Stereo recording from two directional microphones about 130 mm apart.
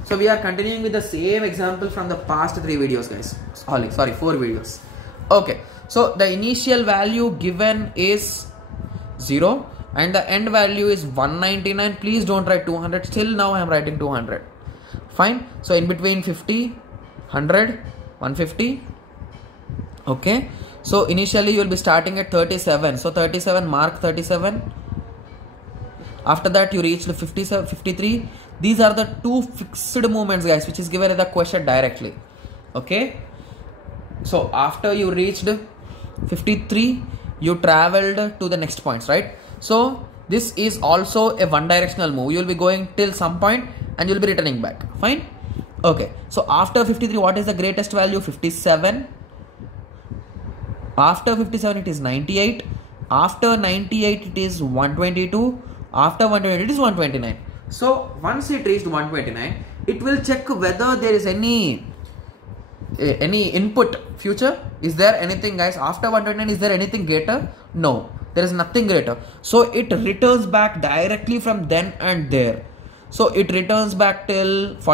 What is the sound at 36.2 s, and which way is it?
Speech, 50° right (ahead or behind).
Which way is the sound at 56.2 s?
55° right (ahead or behind).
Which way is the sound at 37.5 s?
50° right (ahead or behind).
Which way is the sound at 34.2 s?
45° right (ahead or behind).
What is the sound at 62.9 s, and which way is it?
Speech, 30° right (ahead or behind).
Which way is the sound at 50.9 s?
50° right (ahead or behind).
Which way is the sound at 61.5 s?
40° right (ahead or behind).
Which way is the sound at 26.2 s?
50° right (ahead or behind).